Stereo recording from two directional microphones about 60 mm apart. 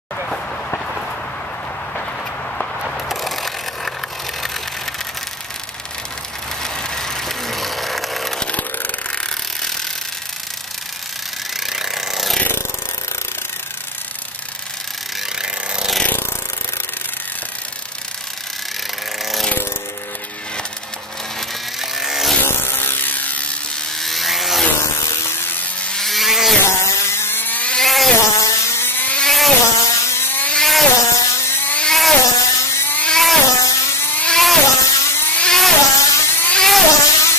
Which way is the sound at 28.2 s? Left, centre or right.
Left.